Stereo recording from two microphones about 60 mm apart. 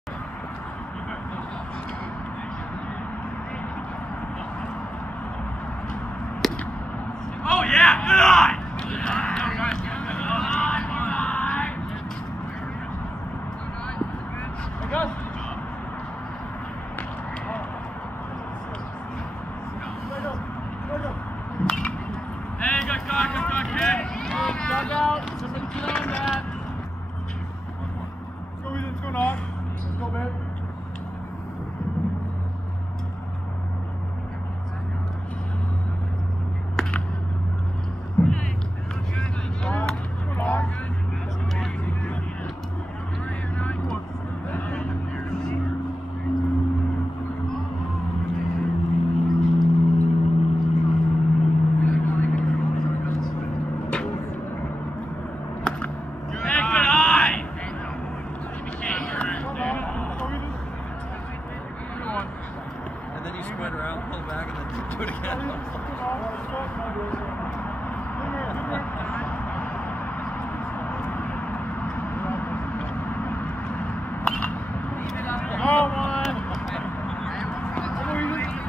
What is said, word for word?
Oh yeah, good eye! Hey, good guy, good guy, kid. Dug out. Somebody get on that. Let's go, Ethan. Let's go, Nog. Let's go, babe. And then you spread around, pull back, and then do it again. Oh,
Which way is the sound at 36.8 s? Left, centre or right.
Centre.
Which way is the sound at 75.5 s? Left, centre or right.
Left.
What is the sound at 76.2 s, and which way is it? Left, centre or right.
Vehicle, centre.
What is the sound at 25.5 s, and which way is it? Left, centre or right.
Speech, centre.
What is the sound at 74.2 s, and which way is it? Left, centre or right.
Single-lens reflex camera, centre.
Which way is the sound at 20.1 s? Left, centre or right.
Centre.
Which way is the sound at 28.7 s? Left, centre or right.
Left.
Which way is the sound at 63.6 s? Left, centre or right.
Left.